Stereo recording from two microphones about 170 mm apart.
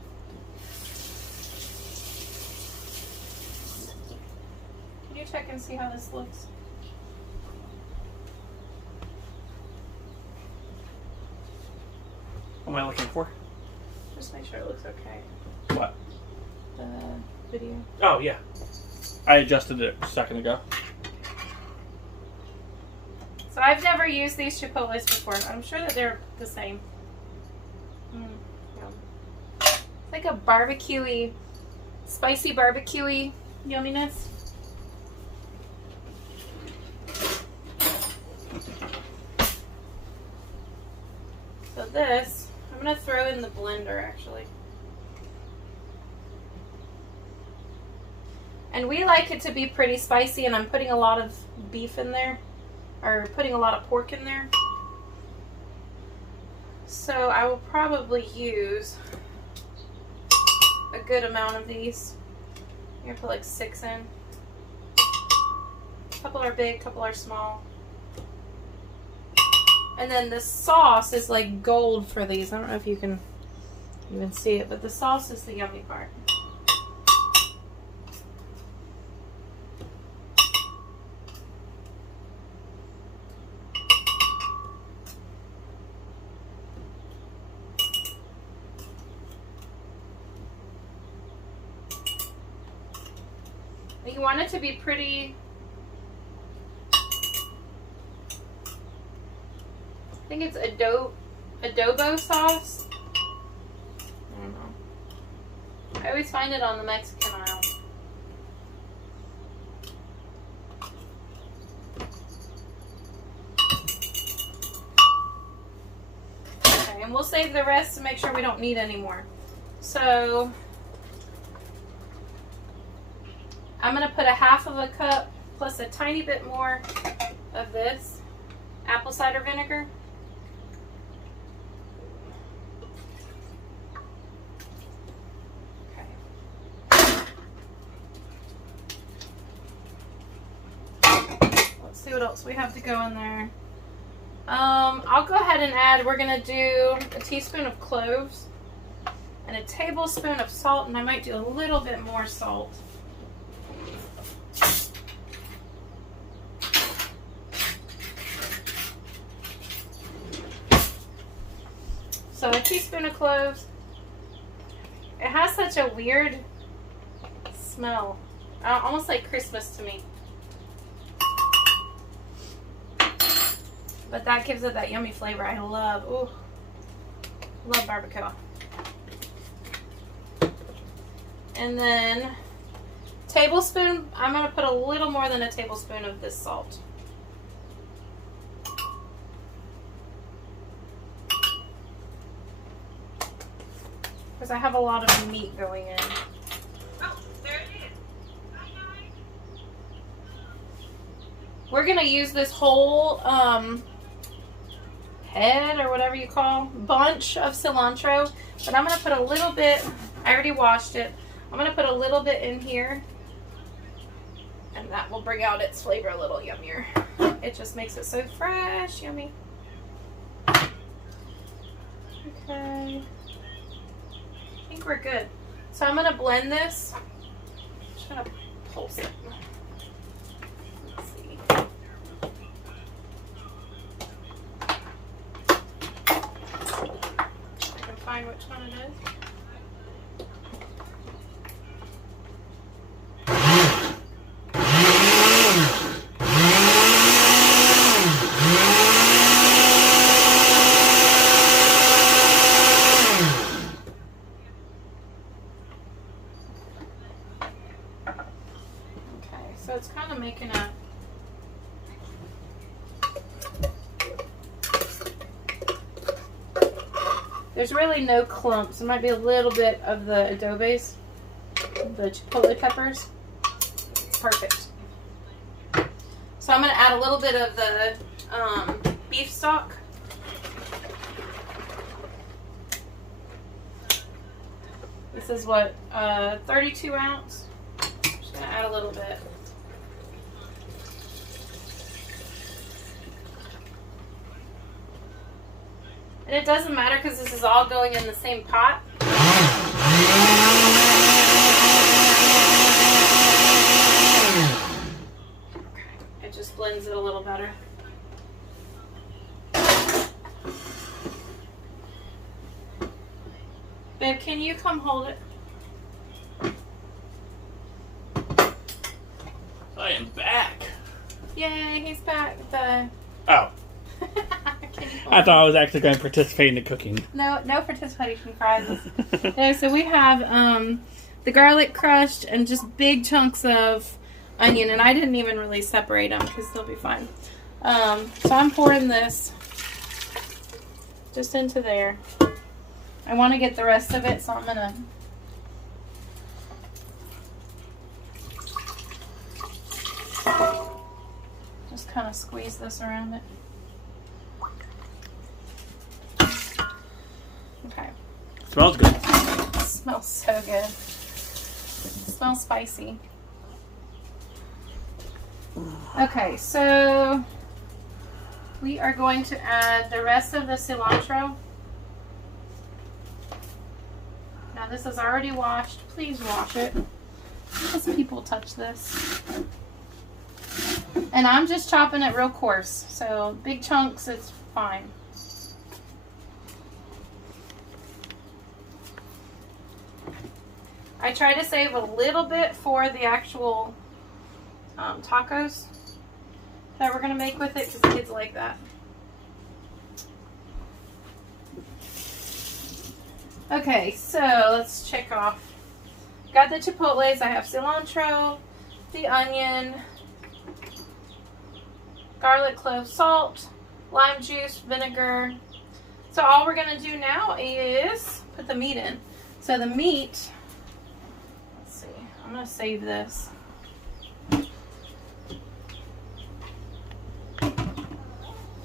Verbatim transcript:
Can you check and see how this looks? What am I looking for? Just make sure it looks okay. What? The video. Oh, yeah. I adjusted it a second ago. So I've never used these chipotles before. I'm sure that they're the same. Mm, yeah. It's like a barbecue-y, spicy barbecue-y yumminess. So this, I'm going to throw in the blender actually. And we like it to be pretty spicy, and I'm putting a lot of beef in there. Or putting a lot of pork in there. So I will probably use a good amount of these. I'm gonna put like six in. A couple are big, a couple are small. And then the sauce is like gold for these. I don't know if you can even see it, but the sauce is the yummy part. You want it to be pretty, I think it's adobo, adobo sauce. I don't know. I always find it on the Mexican aisle. Okay, and we'll save the rest to make sure we don't need any more. So I'm going to put a half of a cup plus a tiny bit more of this apple cider vinegar. Okay. Let's see what else we have to go in there. Um, I'll go ahead and add, we're going to do a teaspoon of cloves and a tablespoon of salt, and I might do a little bit more salt. So a teaspoon of cloves. It has such a weird smell, uh, almost like Christmas to me. But that gives it that yummy flavor I love. Ooh, love barbacoa. And then tablespoon, I'm going to put a little more than a tablespoon of this salt. Because I have a lot of meat going in. Oh, there it is. Hi, guys. We're going to use this whole um, head, or whatever you call, bunch of cilantro. But I'm going to put a little bit, I already washed it. I'm going to put a little bit in here. And that will bring out its flavor a little yummier. It just makes it so fresh, yummy. Okay. I think we're good. So I'm going to blend this. I'm just going to pulse it. Let's see. I can find which one it is. So it's kind of making a there's really no clumps. There might be a little bit of the adobes, the chipotle peppers. Perfect. So I'm going to add a little bit of the um, beef stock. This is what, uh, thirty-two ounce. I'm just going to add a little bit. And it doesn't matter because this is all going in the same pot. Okay, it just blends it a little better. Babe, can you come hold it? I am back. Yay, he's back. The oh. I thought I was actually going to participate in the cooking. No, no participation prizes. No, so we have um, the garlic crushed and just big chunks of onion, and I didn't even really separate them because they'll be fine. Um, so I'm pouring this just into there. I want to get the rest of it, so I'm gonna. Just kind of squeeze this around it. Okay. Smells good. It smells so good. It smells spicy. Okay, so we are going to add the rest of the cilantro. Now this is already washed. Please wash it. Because people touch this. And I'm just chopping it real coarse. So big chunks, it's fine. I try to save a little bit for the actual um, tacos that we're going to make with it because kids like that. Okay, so let's check off. Got the chipotles. I have cilantro, the onion, garlic, clove, salt, lime juice, vinegar. So all we're going to do now is put the meat in. So the meat... I'm going to save this.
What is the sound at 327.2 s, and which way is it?
Speech, 15° left (ahead or behind).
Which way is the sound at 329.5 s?
40° left (ahead or behind).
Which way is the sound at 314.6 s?
40° left (ahead or behind).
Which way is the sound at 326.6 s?
35° left (ahead or behind).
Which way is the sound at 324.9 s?
50° left (ahead or behind).